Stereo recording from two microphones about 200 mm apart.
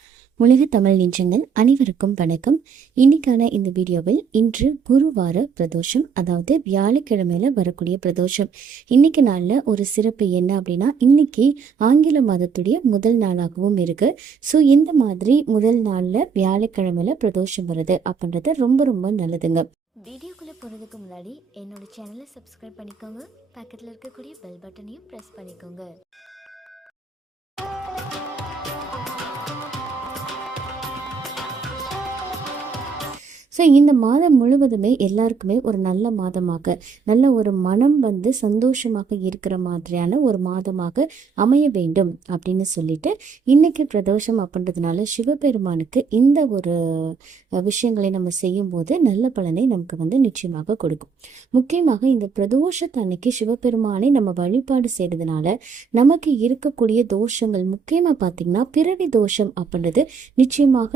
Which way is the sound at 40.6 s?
40° right (ahead or behind).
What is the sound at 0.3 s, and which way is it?
A woman's voice, 45° right (ahead or behind).